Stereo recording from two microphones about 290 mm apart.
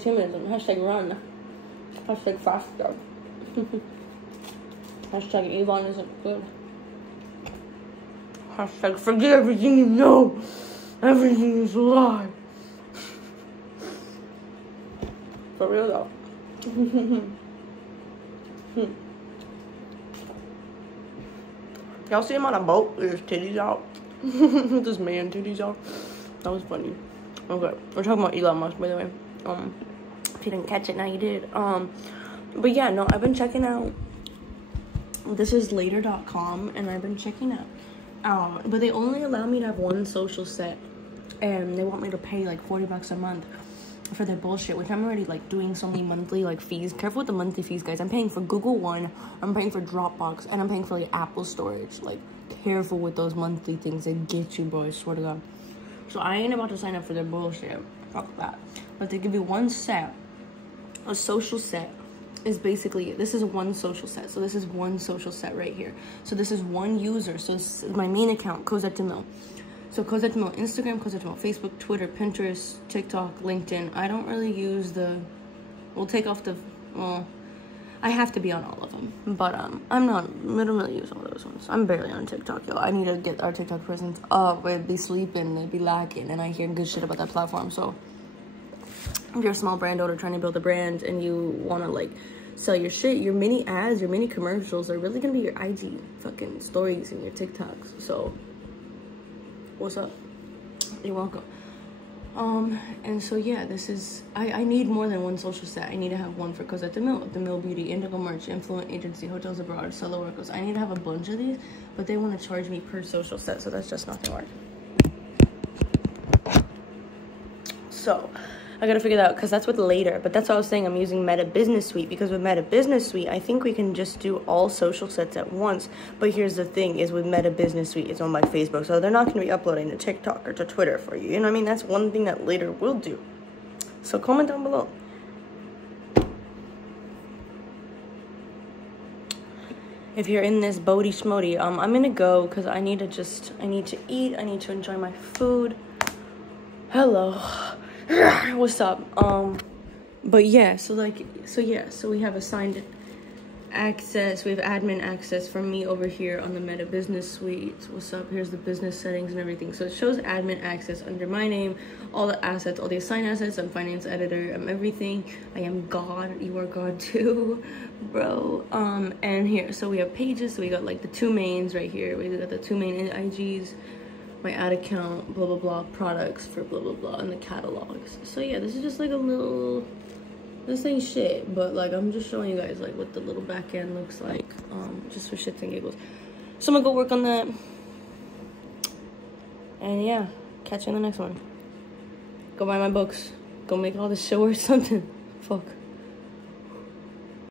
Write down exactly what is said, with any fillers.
Humanism. Hashtag run. Hashtag faster. Hashtag Avon isn't good. Hashtag forget everything you know. Everything is a lie. For real though. Y'all see him on a boat with his titties out? With his man titties out? That was funny. Okay, we're talking about Elon Musk, by the way. Um, if you didn't catch it, now you did. Um, but yeah, no, I've been checking out. This is later dot com, and I've been checking out. Um, but they only allow me to have one social set, and they want me to pay like forty bucks a month for their bullshit, which I'm already like doing so many monthly like fees. Careful with the monthly fees, guys. I'm paying for Google One, I'm paying for Dropbox, and I'm paying for like Apple storage. Like, careful with those monthly things. They get you, bro. I swear to God. So I ain't about to sign up for their bullshit. Fuck that. But they give you one set. A social set is basically, this is one social set. So this is one social set right here. So this is one user. So this is my main account, Cosette DeMille. So Cosette DeMille Instagram, Cosette DeMille Facebook, Twitter, Pinterest, TikTok, LinkedIn. I don't really use the, we'll take off the, well, I have to be on all of them. But um, I'm not, I don't really use all those ones. I'm barely on TikTok, yo. I need to get our TikTok presence up. It'd be sleeping, it'd be lacking. And I hear good shit about that platform. So if you're a small brand owner trying to build a brand and you want to like sell your shit, your mini ads, your mini commercials are really going to be your I G fucking stories and your TikToks. So what's up? You're welcome. Um, and so yeah, this is, I, I need more than one social set. I need to have one for Cosette DeMille, DeMille Beauty, Indigo Merch, Influent Agency, Hotels Abroad, Solo Workers. I need to have a bunch of these, but they want to charge me per social set, so that's just not gonna work. So I gotta figure that out, because that's with later, but that's what I was saying. I'm using Meta Business Suite, because with Meta Business Suite, I think we can just do all social sets at once. But here's the thing, is with Meta Business Suite, it's owned by Facebook, so they're not gonna be uploading to TikTok or to Twitter for you. You know what I mean? That's one thing that later will do. So comment down below. If you're in this boaty schmody, um, I'm gonna go, because I need to just, I need to eat, I need to enjoy my food. Hello. What's up? Um but yeah, so like so yeah so we have assigned access, we have admin access for me over here on the Meta Business Suite. What's up? Here's the business settings and everything. So it shows admin access under my name, all the assets, all the assigned assets. I'm finance editor, I'm everything. I am God, you are God too, bro. Um and here, so we have pages. So we got like the two mains right here. We got the two main I Gs, my ad account, blah blah blah, products for blah blah blah, and the catalogs. So yeah, this is just like a little, this ain't shit, but like I'm just showing you guys like what the little back end looks like, um just for shits and giggles. So I'm gonna go work on that, and yeah, catch you in the next one. Go buy my books, go make all this shit or something. Fuck.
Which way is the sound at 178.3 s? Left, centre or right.
Centre.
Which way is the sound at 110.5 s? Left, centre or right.
Centre.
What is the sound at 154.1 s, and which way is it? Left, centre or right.
Speech, centre.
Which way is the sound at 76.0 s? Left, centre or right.
Centre.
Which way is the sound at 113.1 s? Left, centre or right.
Right.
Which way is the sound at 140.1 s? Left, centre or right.
Centre.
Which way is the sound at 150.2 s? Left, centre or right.
Right.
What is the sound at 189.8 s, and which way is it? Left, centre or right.
Speech, centre.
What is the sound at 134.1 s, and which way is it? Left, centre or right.
Speech, centre.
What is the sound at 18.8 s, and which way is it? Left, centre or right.
Speech, centre.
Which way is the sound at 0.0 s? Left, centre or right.
Right.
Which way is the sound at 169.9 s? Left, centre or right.
Centre.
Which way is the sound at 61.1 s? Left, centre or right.
Centre.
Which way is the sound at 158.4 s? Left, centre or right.
Centre.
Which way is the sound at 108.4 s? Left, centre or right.
Centre.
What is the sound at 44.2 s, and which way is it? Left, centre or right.
A woman's voice, centre.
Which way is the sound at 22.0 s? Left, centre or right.
Centre.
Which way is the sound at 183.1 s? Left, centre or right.
Centre.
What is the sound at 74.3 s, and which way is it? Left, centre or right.
A woman's voice, centre.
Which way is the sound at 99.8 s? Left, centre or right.
Centre.